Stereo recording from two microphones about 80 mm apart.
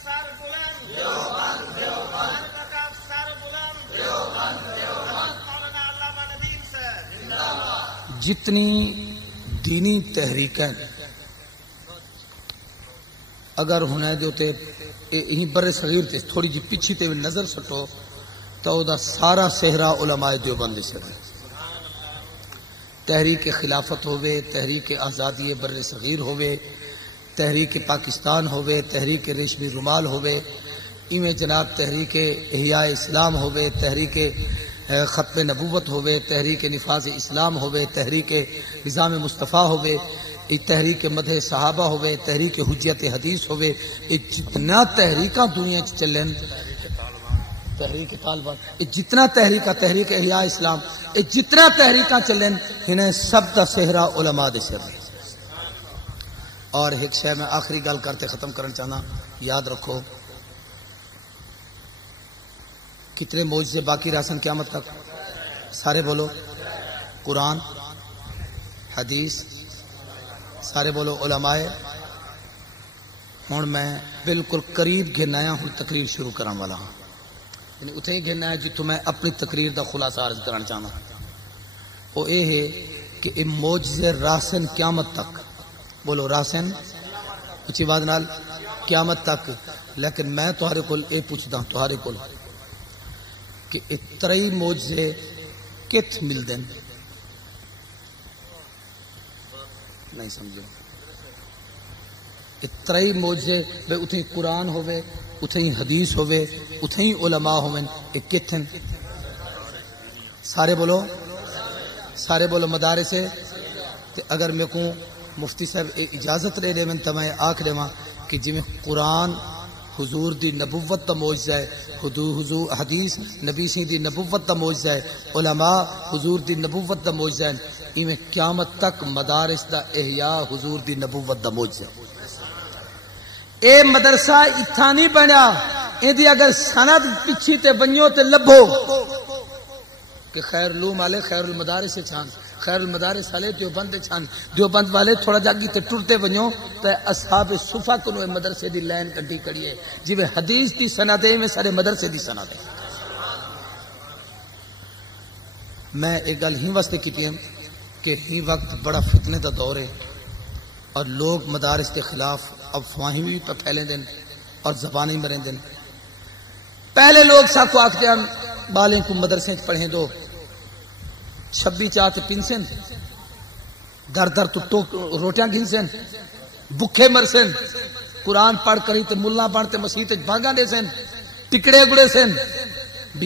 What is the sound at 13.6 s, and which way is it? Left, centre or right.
A man's voice, right.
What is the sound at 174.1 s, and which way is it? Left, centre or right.
A man's voice, right.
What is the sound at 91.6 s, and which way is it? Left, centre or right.
A man's voice, right.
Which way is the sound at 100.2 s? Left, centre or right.
Right.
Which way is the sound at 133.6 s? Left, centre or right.
Right.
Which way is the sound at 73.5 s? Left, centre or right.
Right.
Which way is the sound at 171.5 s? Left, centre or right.
Right.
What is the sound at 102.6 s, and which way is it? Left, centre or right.
A man's voice, right.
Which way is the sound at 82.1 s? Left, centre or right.
Right.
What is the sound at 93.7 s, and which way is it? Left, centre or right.
A man's voice, right.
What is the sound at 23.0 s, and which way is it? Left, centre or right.
A man's voice, right.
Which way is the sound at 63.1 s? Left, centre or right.
Right.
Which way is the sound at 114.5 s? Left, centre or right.
Right.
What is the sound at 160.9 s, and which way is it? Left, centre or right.
A man's voice, right.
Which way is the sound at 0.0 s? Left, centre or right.
Right.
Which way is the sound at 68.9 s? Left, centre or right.
Right.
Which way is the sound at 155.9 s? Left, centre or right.
Right.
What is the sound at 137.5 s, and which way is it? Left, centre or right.
A man's voice, right.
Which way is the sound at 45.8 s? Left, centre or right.
Right.